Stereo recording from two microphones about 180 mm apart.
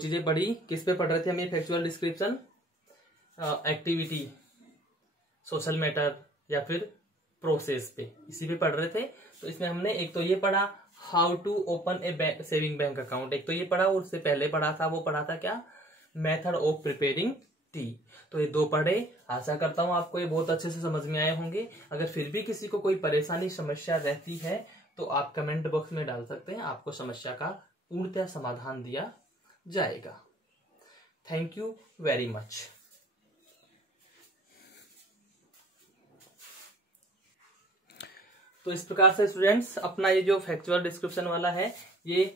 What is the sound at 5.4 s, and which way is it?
Speech, 15° left (ahead or behind).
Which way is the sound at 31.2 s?
20° left (ahead or behind).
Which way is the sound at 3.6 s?
15° left (ahead or behind).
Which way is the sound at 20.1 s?
25° left (ahead or behind).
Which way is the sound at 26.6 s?
25° left (ahead or behind).